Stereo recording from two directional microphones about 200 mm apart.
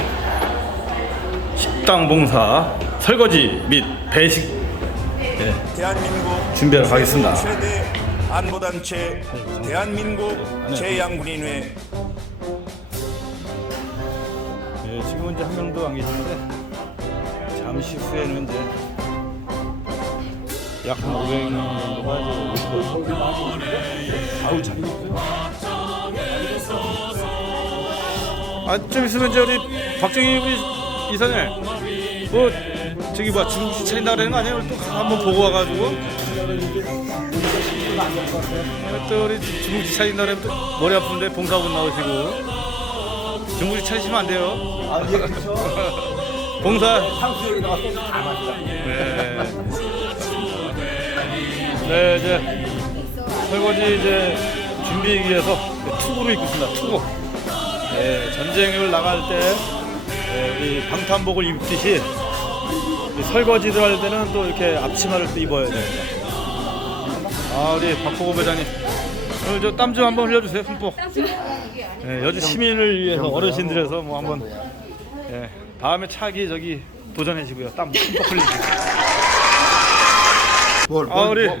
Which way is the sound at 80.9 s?
5° left (ahead or behind).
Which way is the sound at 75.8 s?
10° left (ahead or behind).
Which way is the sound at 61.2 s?
5° left (ahead or behind).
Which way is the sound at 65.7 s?
Centre (ahead or behind).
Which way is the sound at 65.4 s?
15° left (ahead or behind).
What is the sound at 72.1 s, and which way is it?
A man's voice, 10° left (ahead or behind).